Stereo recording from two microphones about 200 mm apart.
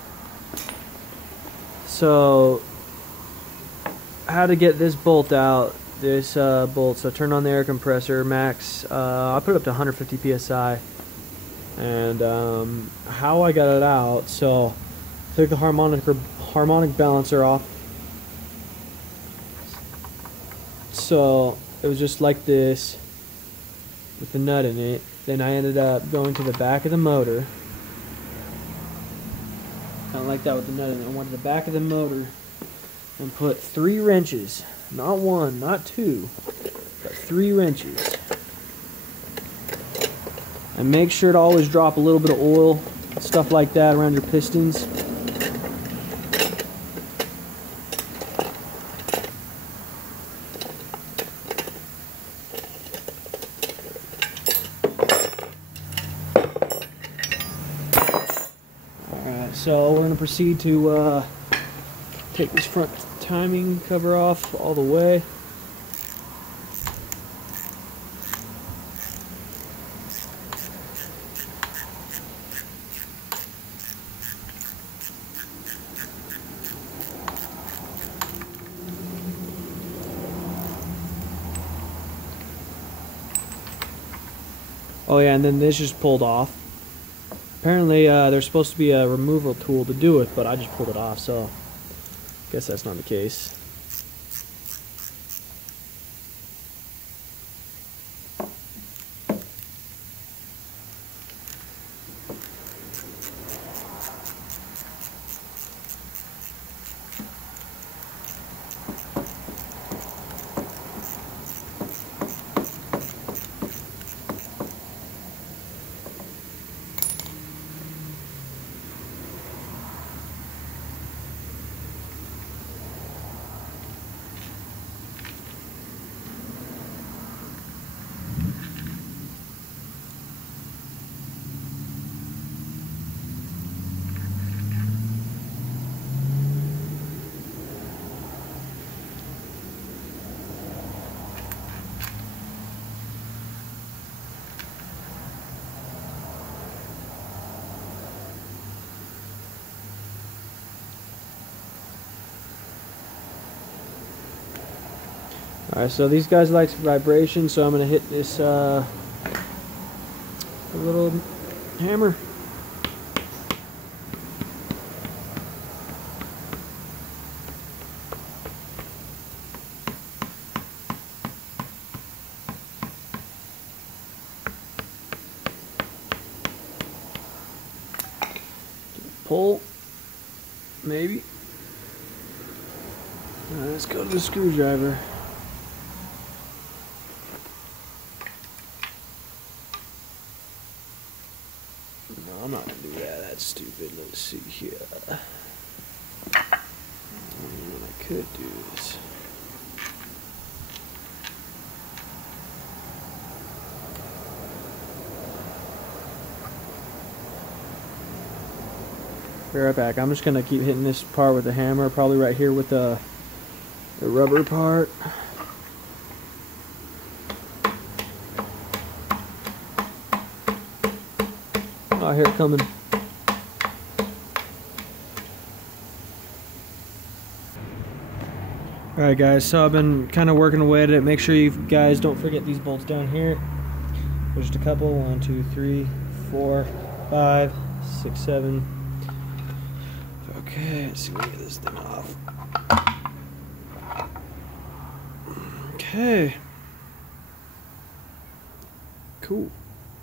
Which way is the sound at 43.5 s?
25° right (ahead or behind).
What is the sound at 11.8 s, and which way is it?
Speech, 25° right (ahead or behind).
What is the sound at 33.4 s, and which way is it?
Speech, 25° right (ahead or behind).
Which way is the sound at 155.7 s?
20° right (ahead or behind).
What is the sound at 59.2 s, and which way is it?
Speech, 35° right (ahead or behind).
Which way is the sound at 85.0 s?
35° right (ahead or behind).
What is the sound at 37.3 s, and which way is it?
Speech, 25° right (ahead or behind).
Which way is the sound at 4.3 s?
10° right (ahead or behind).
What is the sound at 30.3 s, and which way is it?
Speech, 25° right (ahead or behind).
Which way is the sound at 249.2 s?
45° right (ahead or behind).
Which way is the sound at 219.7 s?
15° right (ahead or behind).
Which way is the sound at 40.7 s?
25° right (ahead or behind).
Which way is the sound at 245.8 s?
40° right (ahead or behind).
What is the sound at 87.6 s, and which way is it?
Speech, 35° right (ahead or behind).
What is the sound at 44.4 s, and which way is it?
Speech, 10° right (ahead or behind).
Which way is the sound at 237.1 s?
35° right (ahead or behind).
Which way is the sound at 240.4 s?
35° right (ahead or behind).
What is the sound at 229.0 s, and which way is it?
Speech, 50° right (ahead or behind).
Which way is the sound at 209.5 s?
15° right (ahead or behind).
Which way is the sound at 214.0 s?
25° right (ahead or behind).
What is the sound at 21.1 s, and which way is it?
Speech, 30° right (ahead or behind).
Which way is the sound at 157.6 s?
25° right (ahead or behind).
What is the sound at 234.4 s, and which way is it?
Speech, 35° right (ahead or behind).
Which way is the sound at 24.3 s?
25° right (ahead or behind).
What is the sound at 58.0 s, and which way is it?
Coin, centre (ahead or behind).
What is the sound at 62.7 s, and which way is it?
Speech, 35° right (ahead or behind).